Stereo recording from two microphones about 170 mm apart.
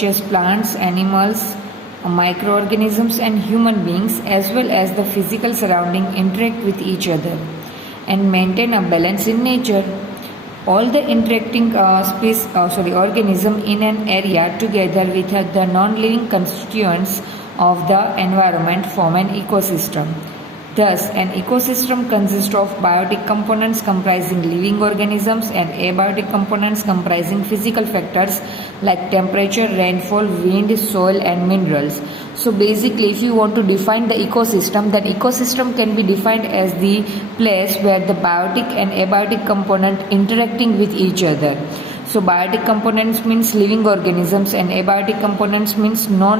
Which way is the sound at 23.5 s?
35° right (ahead or behind).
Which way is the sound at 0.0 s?
35° right (ahead or behind).